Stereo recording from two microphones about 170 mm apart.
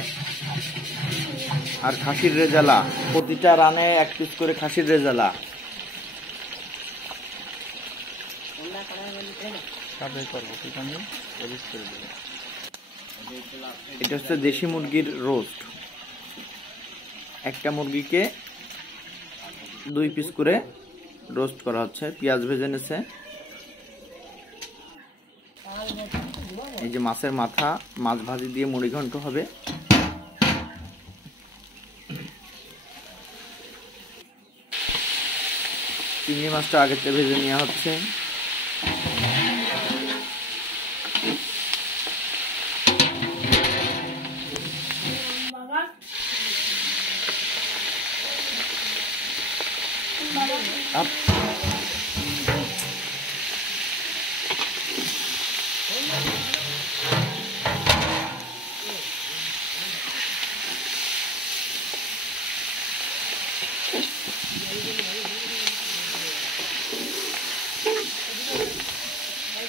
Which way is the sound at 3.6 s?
25° left (ahead or behind).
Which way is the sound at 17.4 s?
15° left (ahead or behind).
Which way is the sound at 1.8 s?
10° left (ahead or behind).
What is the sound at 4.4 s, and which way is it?
Speech, 10° left (ahead or behind).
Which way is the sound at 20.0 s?
10° left (ahead or behind).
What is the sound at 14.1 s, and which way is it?
Speech, 5° left (ahead or behind).